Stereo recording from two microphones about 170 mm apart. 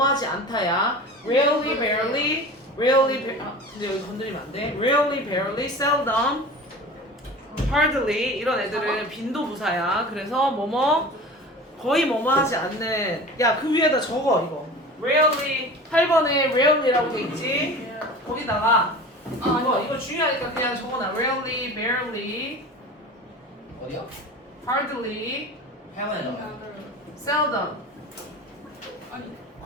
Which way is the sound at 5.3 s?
25° left (ahead or behind).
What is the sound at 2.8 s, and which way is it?
A man's voice, 25° left (ahead or behind).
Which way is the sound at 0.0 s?
25° left (ahead or behind).